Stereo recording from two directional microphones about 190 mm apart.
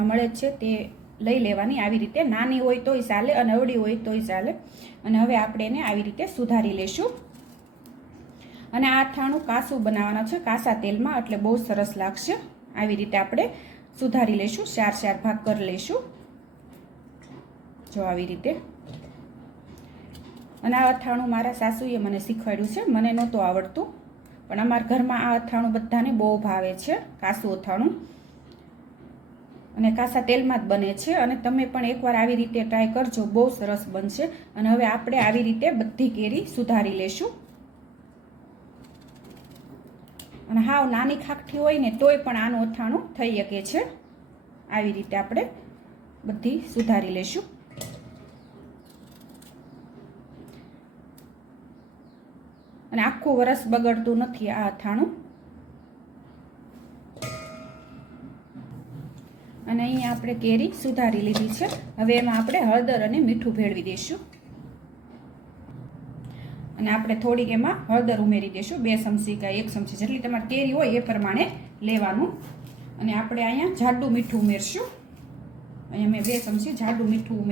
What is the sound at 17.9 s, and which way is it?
A woman's voice, 40° right (ahead or behind).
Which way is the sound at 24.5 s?
35° right (ahead or behind).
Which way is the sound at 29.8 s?
40° right (ahead or behind).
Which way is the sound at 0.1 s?
40° right (ahead or behind).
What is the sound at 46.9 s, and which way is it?
A woman's voice, 35° right (ahead or behind).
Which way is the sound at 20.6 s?
35° right (ahead or behind).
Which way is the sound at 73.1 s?
35° right (ahead or behind).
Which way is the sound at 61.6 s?
40° right (ahead or behind).